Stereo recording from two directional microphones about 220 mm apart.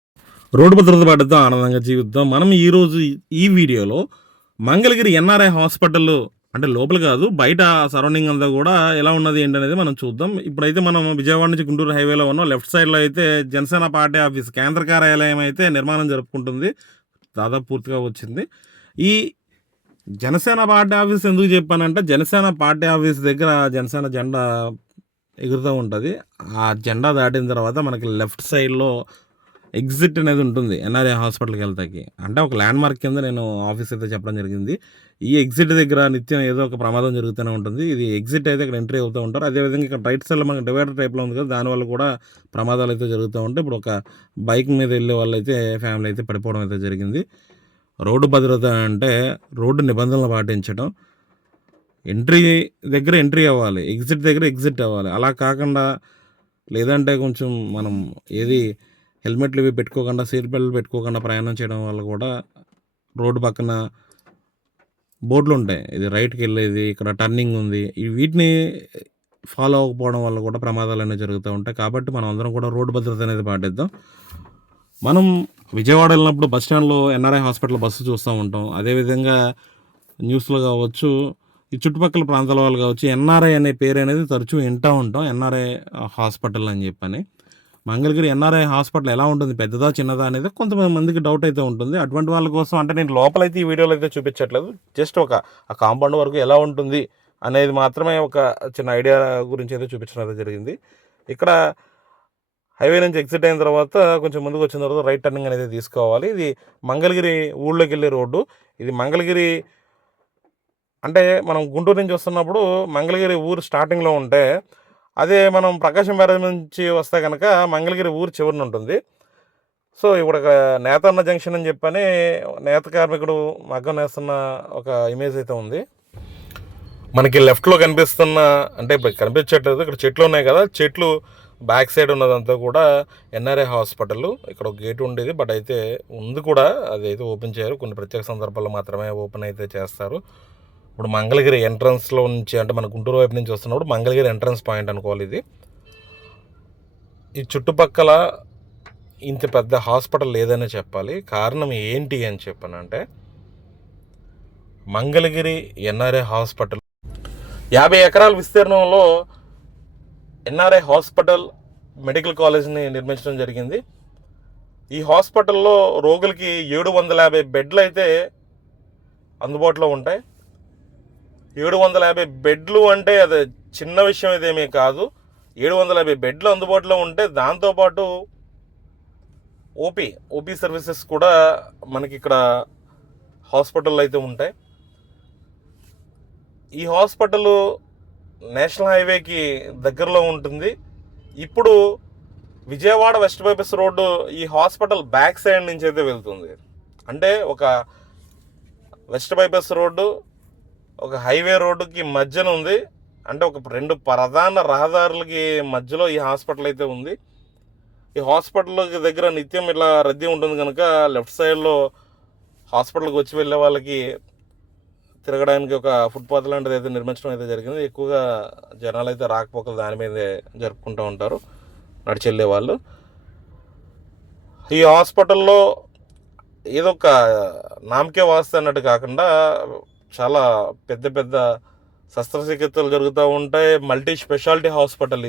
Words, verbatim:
Road భద్రత బాధ్యతతో ఆనందంగా జీవిద్దాం. మనం ఈరోజు ఈ వీడియోలో మంగళగిరి ఎన్ఆర్ఐ హాస్పిటల్లో అంటే లోపల కాదు బయట సరౌండింగ్ అంతా కూడా ఎలా ఉన్నది ఏంటనేది మనం చూద్దాం. ఇప్పుడైతే మనం విజయవాడ నుంచి గుంటూరు హైవేలో ఉన్నాం. లెఫ్ట్ సైడ్లో అయితే జనసేన పార్టీ ఆఫీస్ కేంద్ర కార్యాలయం అయితే నిర్మాణం జరుపుకుంటుంది, దాదాపు పూర్తిగా వచ్చింది. ఈ జనసేన పార్టీ ఆఫీస్ ఎందుకు చెప్పానంటే జనసేన పార్టీ ఆఫీస్ దగ్గర జనసేన జెండా ఎగురుతూ ఉంటుంది. ఆ జెండా దాటిన తర్వాత మనకి లెఫ్ట్ సైడ్లో ఎగ్జిట్ అనేది ఉంటుంది ఎన్ఆర్ఐ హాస్పిటల్కి వెళ్తాకి. అంటే ఒక ల్యాండ్ మార్క్ కింద నేను ఆఫీస్ అయితే చెప్పడం జరిగింది. ఈ ఎగ్జిట్ దగ్గర నిత్యం ఏదో ఒక ప్రమాదం జరుగుతూనే ఉంటుంది. ఇది ఎగ్జిట్ అయితే ఇక్కడ ఎంట్రీ అవుతూ ఉంటారు. అదేవిధంగా ఇక్కడ రైట్ సైడ్లో మనకి డివైడర్ టైప్లో ఉంది కదా, దానివల్ల కూడా ప్రమాదాలు అయితే జరుగుతూ ఉంటాయి. ఇప్పుడు ఒక బైక్ మీద వెళ్ళే వాళ్ళు అయితే ఫ్యామిలీ అయితే పడిపోవడం అయితే జరిగింది. రోడ్డు భద్రత అంటే రోడ్డు నిబంధనలు పాటించడం, ఎంట్రీ దగ్గర ఎంట్రీ అవ్వాలి, ఎగ్జిట్ దగ్గర ఎగ్జిట్ అవ్వాలి. అలా కాకుండా లేదంటే కొంచెం మనం ఏది హెల్మెట్లు ఇవి పెట్టుకోకుండా సీట్ బెల్ట్ పెట్టుకోకుండా ప్రయాణం చేయడం వల్ల కూడా రోడ్డు పక్కన బోర్డులు ఉంటాయి, ఇది రైట్కి వెళ్ళేది, ఇక్కడ టర్నింగ్ ఉంది, వీటిని ఫాలో అవ్వకపోవడం వల్ల కూడా ప్రమాదాలు అనేవి జరుగుతూ ఉంటాయి. కాబట్టి మనం అందరం కూడా రోడ్డు భద్రత అనేది పాటిద్దాం. మనం విజయవాడ వెళ్ళినప్పుడు బస్ స్టాండ్లో ఎన్ఆర్ఐ హాస్పిటల్ బస్సు చూస్తూ ఉంటాం. అదేవిధంగా న్యూస్లో కావచ్చు, ఈ చుట్టుపక్కల ప్రాంతాల వాళ్ళు కావచ్చు, ఎన్ఆర్ఐ అనే పేరు అనేది తరచూ వింటూ ఉంటాం, ఎన్ఆర్ఐ హాస్పిటల్ అని చెప్పని. మంగళగిరి ఎన్ఆర్ఐ హాస్పిటల్ ఎలా ఉంటుంది, పెద్దదా చిన్నదా అనేది కొంతమందికి డౌట్ అయితే ఉంటుంది. అటువంటి వాళ్ళ కోసం అంటే నేను లోపలైతే ఈ వీడియోలో అయితే చూపించట్లేదు, జస్ట్ ఒక ఆ కాంపౌండ్ వరకు ఎలా ఉంటుంది అనేది మాత్రమే ఒక చిన్న ఐడియా గురించి అయితే చూపించడం అయితే జరిగింది. ఇక్కడ హైవే నుంచి ఎగ్జిట్ అయిన తర్వాత కొంచెం ముందుకు వచ్చిన తర్వాత రైట్ టర్నింగ్ అనేది తీసుకోవాలి. ఇది మంగళగిరి ఊళ్ళోకి వెళ్ళే రోడ్డు. ఇది మంగళగిరి అంటే మనం గుంటూరు నుంచి వస్తున్నప్పుడు మంగళగిరి ఊరు స్టార్టింగ్లో ఉంటే, అదే మనం ప్రకాశం బ్యారేజ్ నుంచి వస్తే కనుక మంగళగిరి ఊరు చివరిన ఉంటుంది. సో ఇప్పుడు ఒక నేతన్న జంక్షన్ అని చెప్పని నేత కార్మికుడు మగ్గం నేస్తున్న ఒక ఇమేజ్ అయితే ఉంది. మనకి లెఫ్ట్లో కనిపిస్తున్న అంటే ఇప్పుడు కనిపించట్లేదు, ఇక్కడ చెట్లు ఉన్నాయి కదా, చెట్లు బ్యాక్ సైడ్ ఉన్నదంతా కూడా ఎన్ఆర్ఐ హాస్పిటల్. ఇక్కడ ఒక గేట్ ఉండేది, బట్ అయితే ఉంది కూడా, అది అయితే ఓపెన్ చేయరు, కొన్ని ప్రత్యేక సందర్భాల్లో మాత్రమే ఓపెన్ అయితే చేస్తారు. ఇప్పుడు మంగళగిరి ఎంట్రన్స్లో నుంచి అంటే మన గుంటూరు వైపు నుంచి వస్తున్నప్పుడు మంగళగిరి ఎంట్రన్స్ పాయింట్ అనుకోవాలి ఇది. ఈ చుట్టుపక్కల ఇంత పెద్ద హాస్పిటల్ లేదనే చెప్పాలి. కారణం ఏంటి అని చెప్పానంటే మంగళగిరి ఎన్ఆర్ఐ హాస్పిటల్ యాభై ఎకరాల విస్తీర్ణంలో ఎన్ఆర్ఐ హాస్పిటల్ మెడికల్ కాలేజ్ని నిర్మించడం జరిగింది. ఈ హాస్పిటల్లో రోగులకి ఏడు వందల యాభై బెడ్లు అయితే అందుబాటులో ఉంటాయి. ఏడు వందల యాభై బెడ్లు అంటే అది చిన్న విషయం ఇదేమీ కాదు. ఏడు వందల యాభై బెడ్లు అందుబాటులో ఉంటే దాంతోపాటు ఓపీ ఓపీ సర్వీసెస్ కూడా మనకి ఇక్కడ హాస్పిటల్లో అయితే ఉంటాయి. ఈ హాస్పిటల్ నేషనల్ హైవేకి దగ్గరలో ఉంటుంది. ఇప్పుడు విజయవాడ వెస్ట్ బైపాస్ రోడ్డు ఈ హాస్పిటల్ బ్యాక్ సైడ్ నుంచి అయితే వెళ్తుంది. అంటే ఒక వెస్ట్ బైపాస్ రోడ్డు ఒక హైవే రోడ్డుకి మధ్యన ఉంది. అంటే ఒక రెండు ప్రధాన రహదారులకి మధ్యలో ఈ హాస్పిటల్ అయితే ఉంది. ఈ హాస్పిటల్ దగ్గర నిత్యం ఇలా రద్దీ ఉంటుంది కనుక లెఫ్ట్ సైడ్లో హాస్పిటల్కి వచ్చి వెళ్ళే వాళ్ళకి తిరగడానికి ఒక ఫుట్పాత్ లాంటిది అయితే నిర్మించడం అయితే జరిగింది. ఎక్కువగా జనాలు అయితే రాకపోకలు దాని మీదే జరుపుకుంటూ ఉంటారు నడిచి వెళ్ళే వాళ్ళు. ఈ హాస్పిటల్లో ఏదో ఒక నామకే వాస్తే అన్నట్టు కాకుండా చాలా పెద్ద పెద్ద శస్త్రచికిత్సలు జరుగుతూ ఉంటాయి. Multi speciality hospital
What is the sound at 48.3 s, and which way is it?
Speech, 20° right (ahead or behind).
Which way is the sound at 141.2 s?
Centre (ahead or behind).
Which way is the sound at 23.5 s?
15° right (ahead or behind).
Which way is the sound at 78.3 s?
55° right (ahead or behind).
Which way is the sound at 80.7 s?
65° right (ahead or behind).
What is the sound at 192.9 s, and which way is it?
Speech, centre (ahead or behind).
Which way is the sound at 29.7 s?
25° right (ahead or behind).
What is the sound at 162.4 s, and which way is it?
Speech, 15° left (ahead or behind).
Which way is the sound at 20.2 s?
20° right (ahead or behind).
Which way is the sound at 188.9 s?
15° left (ahead or behind).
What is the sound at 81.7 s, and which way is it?
A man's voice, 30° right (ahead or behind).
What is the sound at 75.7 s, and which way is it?
A man's voice, 20° right (ahead or behind).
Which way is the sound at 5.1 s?
25° right (ahead or behind).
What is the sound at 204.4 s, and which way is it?
Speech, centre (ahead or behind).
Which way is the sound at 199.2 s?
15° left (ahead or behind).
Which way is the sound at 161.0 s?
5° right (ahead or behind).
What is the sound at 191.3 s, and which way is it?
Speech, 15° left (ahead or behind).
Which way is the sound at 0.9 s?
30° right (ahead or behind).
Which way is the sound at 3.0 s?
35° right (ahead or behind).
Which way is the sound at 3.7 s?
25° right (ahead or behind).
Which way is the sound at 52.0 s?
20° right (ahead or behind).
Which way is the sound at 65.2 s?
20° right (ahead or behind).